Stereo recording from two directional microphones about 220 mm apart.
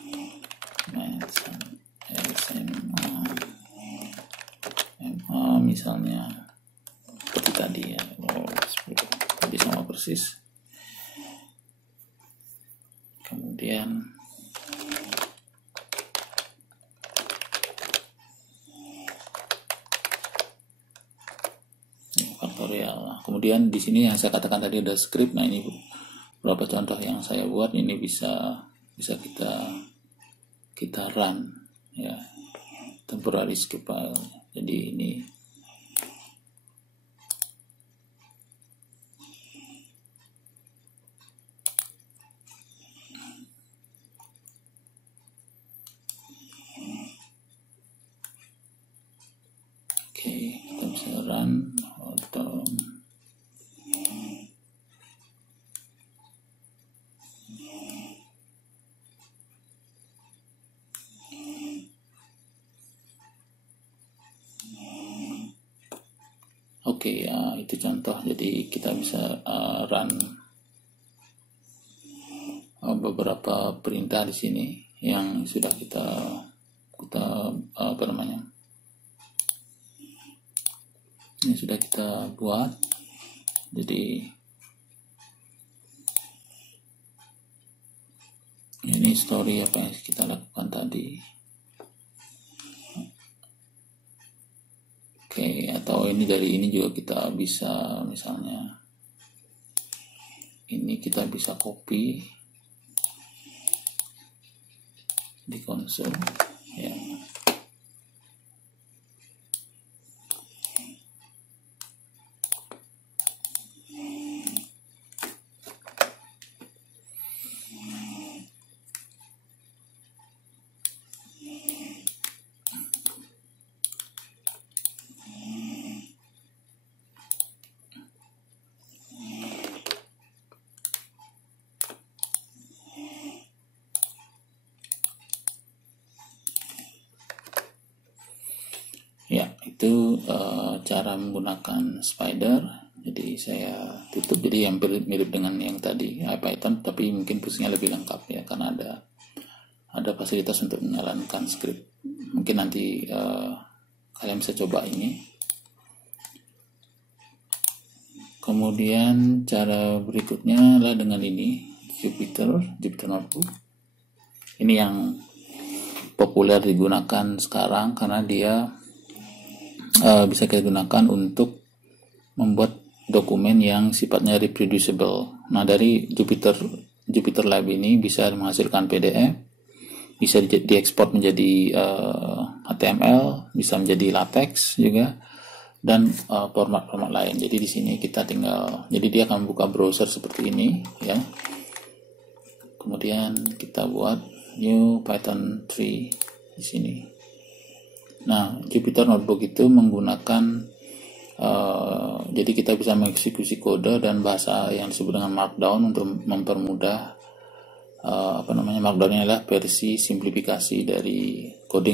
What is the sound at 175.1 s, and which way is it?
Speech, 15° right (ahead or behind).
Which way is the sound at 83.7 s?
20° right (ahead or behind).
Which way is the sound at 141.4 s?
20° right (ahead or behind).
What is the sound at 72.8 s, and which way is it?
Speech, 20° right (ahead or behind).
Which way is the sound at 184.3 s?
5° left (ahead or behind).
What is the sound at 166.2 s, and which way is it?
Speech, 15° right (ahead or behind).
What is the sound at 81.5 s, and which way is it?
Speech, 20° right (ahead or behind).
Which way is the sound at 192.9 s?
20° right (ahead or behind).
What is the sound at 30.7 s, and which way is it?
Speech, 25° right (ahead or behind).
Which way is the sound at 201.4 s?
20° right (ahead or behind).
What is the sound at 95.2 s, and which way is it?
Speech, 20° right (ahead or behind).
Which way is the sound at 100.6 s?
20° right (ahead or behind).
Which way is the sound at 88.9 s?
20° right (ahead or behind).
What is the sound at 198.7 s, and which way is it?
Speech, 20° right (ahead or behind).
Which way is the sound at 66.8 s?
25° right (ahead or behind).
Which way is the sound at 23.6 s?
25° right (ahead or behind).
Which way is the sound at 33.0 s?
20° right (ahead or behind).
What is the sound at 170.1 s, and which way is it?
Speech, 15° right (ahead or behind).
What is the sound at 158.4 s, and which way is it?
Speech, 25° right (ahead or behind).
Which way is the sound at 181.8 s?
15° right (ahead or behind).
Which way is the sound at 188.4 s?
20° right (ahead or behind).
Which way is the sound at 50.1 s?
20° right (ahead or behind).